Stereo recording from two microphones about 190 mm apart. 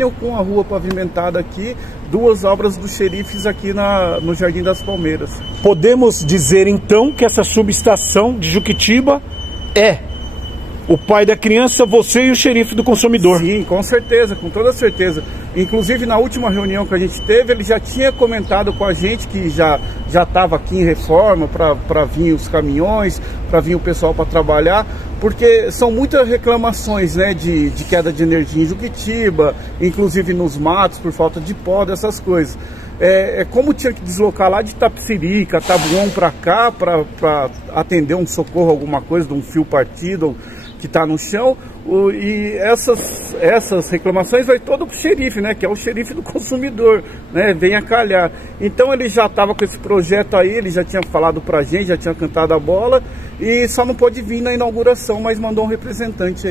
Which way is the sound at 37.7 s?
15° right (ahead or behind).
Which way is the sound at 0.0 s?
20° right (ahead or behind).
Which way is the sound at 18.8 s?
15° right (ahead or behind).